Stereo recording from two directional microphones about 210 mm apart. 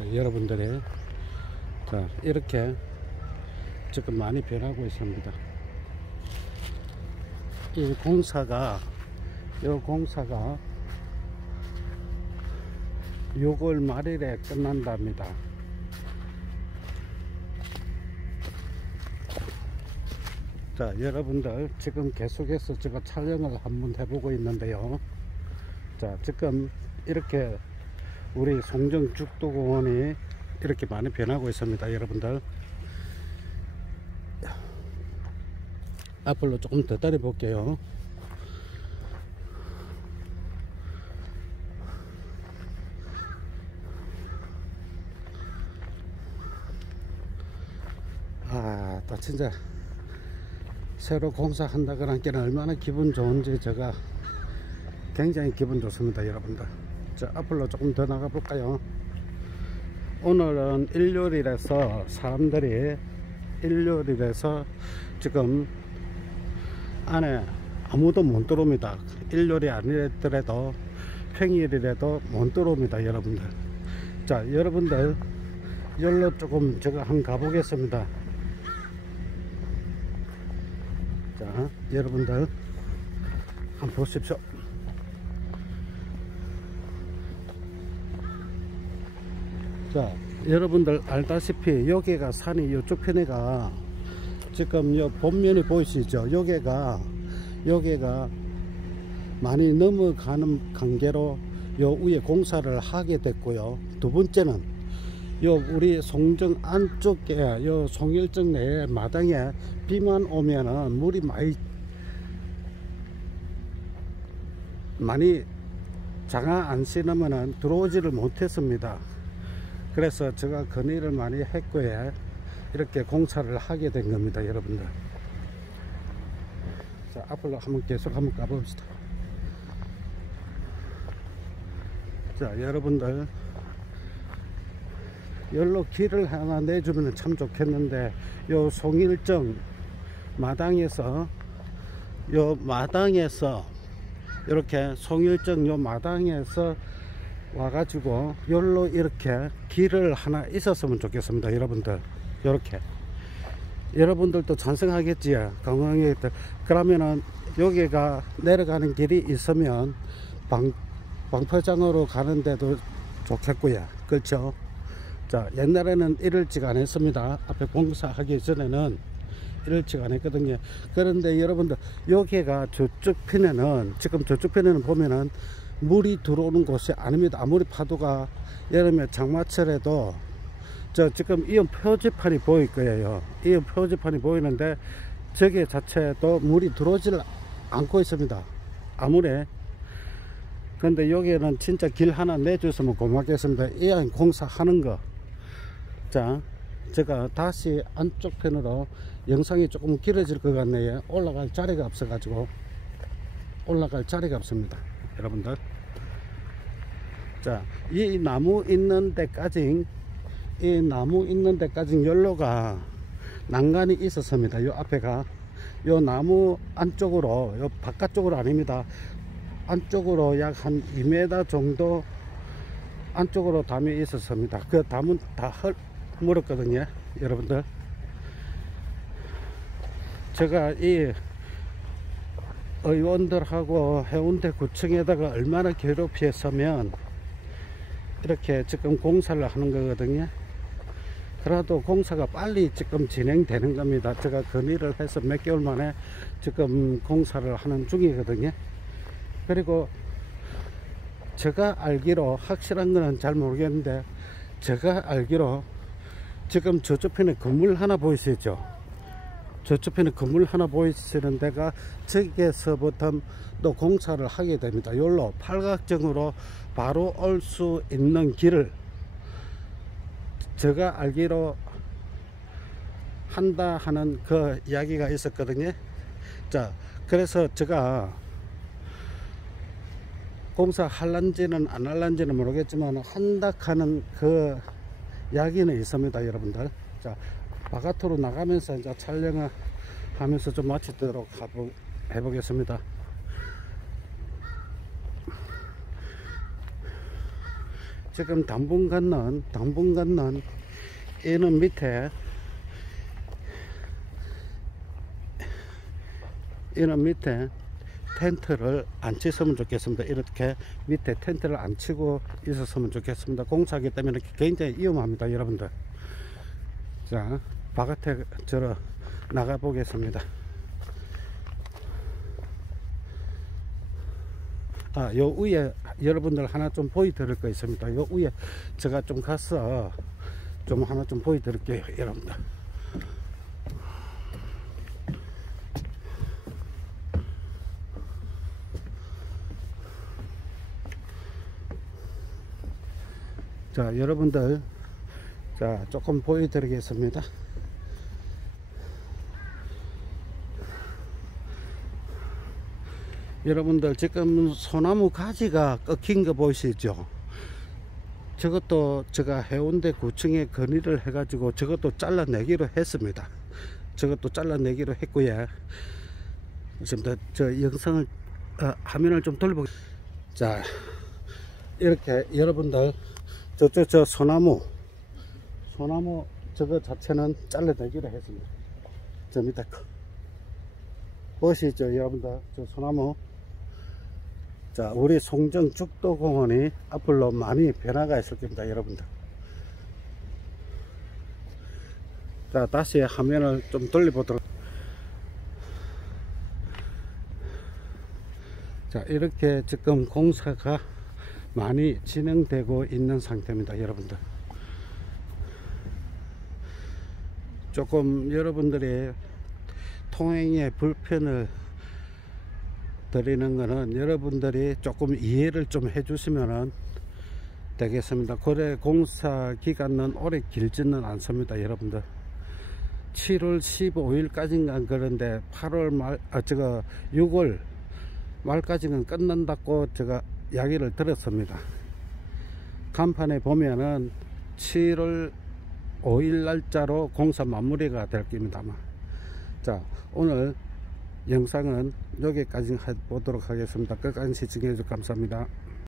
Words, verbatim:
여러분들의 자 이렇게 지금 많이 변하고 있습니다. 이 공사가 이 공사가 유월 말일에 끝난답니다. 자 여러분들 지금 계속해서 제가 촬영을 한번 해보고 있는데요. 자 지금 이렇게 우리 송정죽도공원이 이렇게 많이 변하고 있습니다. 여러분들 앞으로 조금 더 따라 볼게요. 아, 또 진짜 새로 공사한다고 하니까 얼마나 기분 좋은지 제가 굉장히 기분 좋습니다. 여러분들 자 앞으로 조금 더 나가 볼까요? 오늘은 일요일이라서 사람들이 일요일이라서 지금 안에 아무도 못 들어옵니다. 일요일이 아니더라도 평일이라도 못 들어옵니다. 여러분들 자 여러분들 여기로 조금 제가 한번 가보겠습니다. 자 여러분들 한번 보십시오. 자 여러분들 알다시피 여기가 산이 이쪽 편에가 지금 요 본면이 보이시죠? 여기가 여기가 많이 넘어가는 관계로 요 위에 공사를 하게 됐고요. 두 번째는 요 우리 송정 안쪽에 요 송일정 내에 마당에 비만 오면은 물이 많이 많이 장화 안 신으면은 들어오지를 못했습니다. 그래서 제가 건의를 많이 했고요. 이렇게 공사를 하게 된 겁니다. 여러분들 자 앞으로 한번 계속 한번 가봅시다. 자 여러분들 여기로 길을 하나 내주면 참 좋겠는데 요 송일정 마당에서 요 마당에서 이렇게 송일정 요 마당에서 와가지고 여기로 이렇게 길을 하나 있었으면 좋겠습니다. 여러분들 이렇게 여러분들도 찬성하겠지 관광객들. 그러면은 여기가 내려가는 길이 있으면 방, 방포장으로 가는데도 좋겠고요. 그렇죠? 자 옛날에는 이럴지가 안 했습니다. 앞에 공사하기 전에는 이럴지가 안 했거든요. 그런데 여러분들 여기가 저쪽 편에는 지금 저쪽 편에는 보면은 물이 들어오는 곳이 아닙니다. 아무리 파도가 여름에 장마철에도 저 지금 이 표지판이 보일 거예요. 이 표지판이 보이는데 저기 자체도 물이 들어오질 않고 있습니다. 아무리 근데 여기는 진짜 길 하나 내줬으면 고맙겠습니다. 이 공사하는 거. 자 제가 다시 안쪽 편으로 영상이 조금 길어질 것 같네요. 올라갈 자리가 없어 가지고 올라갈 자리가 없습니다. 여러분들 자 이 나무 있는 데까지 이 나무 있는 데까지 연로가 난간이 있었습니다. 요 앞에가 요 나무 안쪽으로 요 바깥쪽으로 아닙니다. 안쪽으로 약 한 이 미터 정도 안쪽으로 담이 있었습니다. 그 담은 다 헐 물었거든요. 여러분들 제가 이 의원들하고 해운대 구청에다가 얼마나 괴롭혔으면 이렇게 지금 공사를 하는 거거든요. 그래도 공사가 빨리 지금 진행되는 겁니다. 제가 건의를 해서 몇 개월 만에 지금 공사를 하는 중이거든요. 그리고 제가 알기로, 확실한 거는 잘 모르겠는데, 제가 알기로 지금 저쪽편에 건물 하나 보이시죠? 저쪽편에 건물 하나 보이시는 데가 저기에서부터 또 공사를 하게 됩니다. 여기로 팔각정으로 바로 올 수 있는 길을 제가 알기로 한다 하는 그 이야기가 있었거든요. 자, 그래서 제가 공사 할란지는 안 할란지는 모르겠지만 한다 하는 그 이야기는 있습니다, 여러분들. 자, 바깥으로 나가면서 이제 촬영을 하면서 좀 마치도록 해보겠습니다. 지금 당분간은 당분간은 얘는 밑에 얘는 밑에 텐트를 안 쳤으면 좋겠습니다. 이렇게 밑에 텐트를 안 치고 있었으면 좋겠습니다. 공사하기 때문에 굉장히 위험합니다, 여러분들. 자, 바깥에 저러 나가 보겠습니다. 아, 요 위에 여러분들 하나 좀 보여드릴 거 있습니다. 요 위에 제가 좀 가서 좀 하나 좀 보여드릴게요, 여러분들. 자, 여러분들, 자, 조금 보여드리겠습니다. 여러분들, 지금 소나무 가지가 꺾인 거 보이시죠? 저것도 제가 해운대 구청에 건의를 해가지고 저것도 잘라내기로 했습니다. 저것도 잘라내기로 했고요. 지금 저 영상을, 어, 화면을 좀 돌려보. 자, 이렇게 여러분들, 저, 저, 저 소나무, 소나무 저거 자체는 잘라내기로 했습니다. 저 밑에 거 보시죠, 여러분들? 저 소나무. 자, 우리 송정 죽도공원이 앞으로 많이 변화가 있을 겁니다, 여러분들. 자, 다시 화면을 좀 돌려보도록. 자, 이렇게 지금 공사가 많이 진행되고 있는 상태입니다, 여러분들. 조금 여러분들이 통행에 불편을 드리는 거는 여러분들이 조금 이해를 좀 해주시면 되겠습니다. 그래 공사 기간은 오래 길지는 않습니다, 여러분들. 칠월 십오일까지인가 그런데 팔월 말, 아, 제가 유월 말까지는 끝난다고 제가 이야기를 들었습니다. 간판에 보면은 칠월 오일 날짜로 공사 마무리가 될 겁니다만. 자, 오늘 영상은 여기까지 해보도록 하겠습니다. 끝까지 시청해 주셔서 감사합니다.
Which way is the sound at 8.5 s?
5° right (ahead or behind).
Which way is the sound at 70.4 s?
5° right (ahead or behind).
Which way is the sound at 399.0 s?
10° right (ahead or behind).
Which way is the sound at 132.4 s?
10° right (ahead or behind).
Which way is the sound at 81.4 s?
15° right (ahead or behind).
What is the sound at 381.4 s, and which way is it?
Speech, 15° left (ahead or behind).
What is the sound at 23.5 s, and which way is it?
Speech, 20° right (ahead or behind).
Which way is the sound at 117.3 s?
15° right (ahead or behind).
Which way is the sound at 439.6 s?
15° right (ahead or behind).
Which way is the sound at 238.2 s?
5° right (ahead or behind).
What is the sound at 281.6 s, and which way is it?
Speech, centre (ahead or behind).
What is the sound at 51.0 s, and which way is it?
Speech, 15° right (ahead or behind).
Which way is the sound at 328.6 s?
Centre (ahead or behind).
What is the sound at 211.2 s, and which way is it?
Speech, 20° right (ahead or behind).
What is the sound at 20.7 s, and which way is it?
Speech, centre (ahead or behind).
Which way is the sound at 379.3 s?
15° left (ahead or behind).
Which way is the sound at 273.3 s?
10° right (ahead or behind).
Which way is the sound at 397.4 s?
5° left (ahead or behind).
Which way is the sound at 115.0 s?
15° right (ahead or behind).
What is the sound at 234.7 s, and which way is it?
Speech, 5° right (ahead or behind).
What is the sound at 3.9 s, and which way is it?
Speech, 25° right (ahead or behind).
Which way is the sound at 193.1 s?
15° right (ahead or behind).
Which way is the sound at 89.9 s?
20° right (ahead or behind).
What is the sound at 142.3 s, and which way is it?
Speech, centre (ahead or behind).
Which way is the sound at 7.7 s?
25° right (ahead or behind).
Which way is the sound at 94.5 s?
25° right (ahead or behind).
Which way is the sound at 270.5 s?
10° right (ahead or behind).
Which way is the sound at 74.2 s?
10° right (ahead or behind).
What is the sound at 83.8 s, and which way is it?
Speech, 10° right (ahead or behind).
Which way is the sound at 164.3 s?
15° right (ahead or behind).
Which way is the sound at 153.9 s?
10° right (ahead or behind).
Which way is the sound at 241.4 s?
10° right (ahead or behind).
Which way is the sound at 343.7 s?
10° right (ahead or behind).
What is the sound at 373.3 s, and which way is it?
Speech, 15° left (ahead or behind).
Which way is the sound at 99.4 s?
20° right (ahead or behind).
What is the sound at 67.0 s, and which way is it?
Speech, 5° left (ahead or behind).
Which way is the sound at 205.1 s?
5° right (ahead or behind).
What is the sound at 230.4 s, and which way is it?
Speech, 5° right (ahead or behind).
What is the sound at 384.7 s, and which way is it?
Speech, 10° left (ahead or behind).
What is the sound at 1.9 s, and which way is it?
Speech, 30° right (ahead or behind).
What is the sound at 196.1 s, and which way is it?
Speech, 10° left (ahead or behind).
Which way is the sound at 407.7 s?
5° right (ahead or behind).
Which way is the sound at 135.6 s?
10° right (ahead or behind).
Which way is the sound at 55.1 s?
15° right (ahead or behind).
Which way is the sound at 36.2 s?
25° right (ahead or behind).